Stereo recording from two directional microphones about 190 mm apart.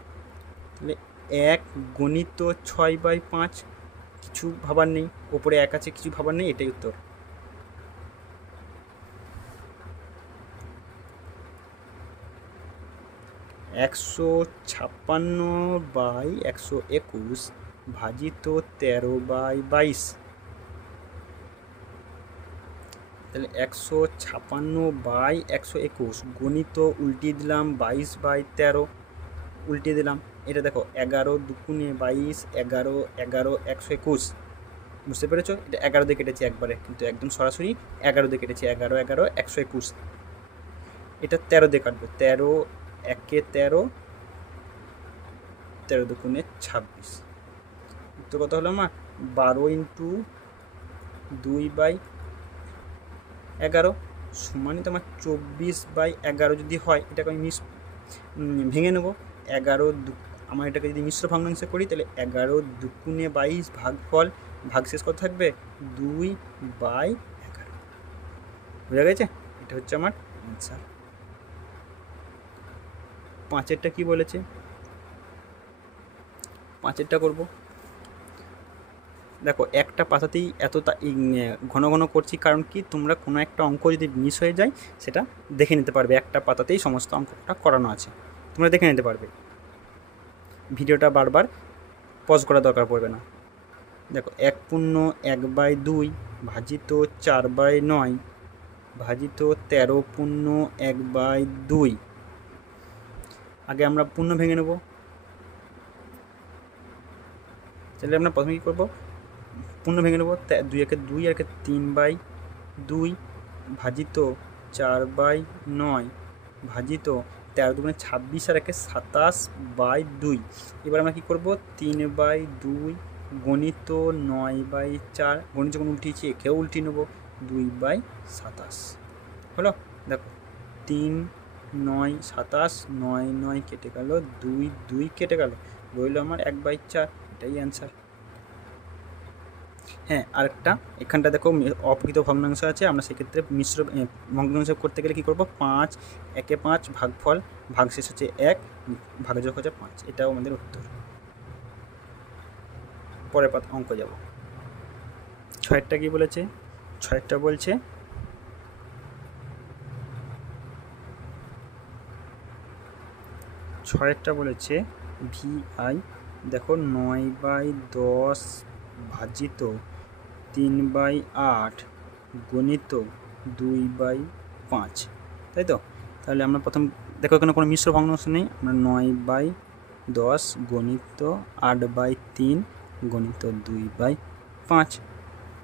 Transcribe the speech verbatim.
তাহলে এক গণিত ছয় বাই পাঁচ, কিছু ভাবার নেই, ওপরে এক আছে, কিছু ভাবার নেই, এটাই উত্তর। একশো ছাপ্পান্ন বাই একশো একুশ ভাজিত তেরো বাই বাইশ, তাহলে একশো ছাপ্পান্ন বাই একশো একুশ গণিত উল্টিয়ে দিলাম, বাইশ বাই তেরো উল্টিয়ে দিলাম, এটা দেখো এগারো দুগুণে বাইশ, এগারো এগারো একশো একুশ, বুঝতে পেরেছো? এটা এগারো দিয়ে কেটেছি একবারে, কিন্তু একদম সরাসরি এগারো দিয়ে কেটেছি, এগারো এগারো একশো একুশ। এটা তেরো দিয়ে কাটবো, তেরো একে তেরো, তেরো দুগুণে ছাব্বিশ, উত্তর কত হলো আমার? বারো ইন্টু দুই বাই এগারো সমানই তোমার চব্বিশ বাই এগারো যদি হয়, এটাকে আমি মিস ভেঙে নেবো, এগারো দু আমার এটাকে যদি মিশ্র ভগ্নাংশে করি তাহলে এগারো দুগুণে বাইশ ভাগফল, ভাগশেষ কত থাকবে? দুই বাই এগারো। বোঝা গেছে? এটা হচ্ছে আমার অ্যান্সার। পাঁচেরটা কি বলেছে? পাঁচেরটা করব, দেখো একটা পাতাতেই এত ঘন ঘন করছি, কারণ কি তোমরা কোনো একটা অঙ্ক যদি মিস হয়ে যায় সেটা দেখে নিতে পারবে, একটা পাতাতেই সমস্ত অঙ্কটা করানো আছে, তোমরা দেখে নিতে পারবে, ভিডিওটা বারবার পজ করা দরকার পড়বে না। দেখো এক পূর্ণ এক বাই দুই ভাজিত চার বাই নয় ভাজিত তেরো পূর্ণ এক বাই দুই, আগে আমরা পূর্ণ ভেঙে নেব, তাহলে আমরা প্রথমে কী করবো? পূর্ণ ভেঙে নেব, দুই একে দুই আর একে তিন বাই দুই ভাজিত চার বাই নয় ভাজিত তেরো দুগুণে ছাব্বিশ আর একে সাতাশ বাই দুই। এবার আমরা কী করবো? তিন বাই দুই গণিত নয় বাই চার, গণিত যখন উল্টিয়েছি একেও উল্টিয়ে নেবো, দুই বাই সাতাশ হলো। দেখো তিন নয় সাতাশ, নয় নয় কেটে গেল, দুই দুই কেটে গেল, রইল আমার এক বাই চার, এটাই অ্যান্সার। হ্যাঁ, আরেকটা এখানটা দেখো অপ্রকৃত ভগ্নাংশ আছে, আমরা সেক্ষেত্রে মিশ্র ভগ্নাংশ করতে গেলে কী করবো? পাঁচ একে পাঁচ ভাগফল, ভাগশেষ হচ্ছে এক, ভাগযোগ হচ্ছে পাঁচ, এটাও আমাদের উত্তর। পরের পাতা অঙ্ক যাব। ছয়েরটা কি বলেছে? ছয়েরটা বলছে ছয়েরটা বলেছে ভি আই, দেখো নয় বাই দশ ভাজিত তিন বাই আট গণিত দুই বাই পাঁচ, তাই তো? তাহলে আমরা প্রথম দেখো এখানে কোনো মিশ্র ভগ্নাংশ নেই, আমরা নয় বাই দশ গণিত আট বাই তিন গণিত দুই বাই পাঁচ,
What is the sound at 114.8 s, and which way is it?
Speech, 60° right (ahead or behind).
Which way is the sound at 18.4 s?
60° right (ahead or behind).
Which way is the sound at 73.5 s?
60° right (ahead or behind).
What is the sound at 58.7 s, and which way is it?
Speech, 55° right (ahead or behind).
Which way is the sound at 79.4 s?
50° right (ahead or behind).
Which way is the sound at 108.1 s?
60° right (ahead or behind).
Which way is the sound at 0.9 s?
60° right (ahead or behind).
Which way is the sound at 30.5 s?
60° right (ahead or behind).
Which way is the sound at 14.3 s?
60° right (ahead or behind).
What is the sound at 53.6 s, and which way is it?
Speech, 55° right (ahead or behind).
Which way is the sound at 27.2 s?
55° right (ahead or behind).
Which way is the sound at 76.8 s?
50° right (ahead or behind).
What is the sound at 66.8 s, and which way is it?
Speech, 60° right (ahead or behind).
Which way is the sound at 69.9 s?
60° right (ahead or behind).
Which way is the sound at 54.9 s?
55° right (ahead or behind).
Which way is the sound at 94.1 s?
60° right (ahead or behind).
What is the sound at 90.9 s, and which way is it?
Speech, 55° right (ahead or behind).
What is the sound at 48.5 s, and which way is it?
Speech, 55° right (ahead or behind).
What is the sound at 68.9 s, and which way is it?
Speech, 55° right (ahead or behind).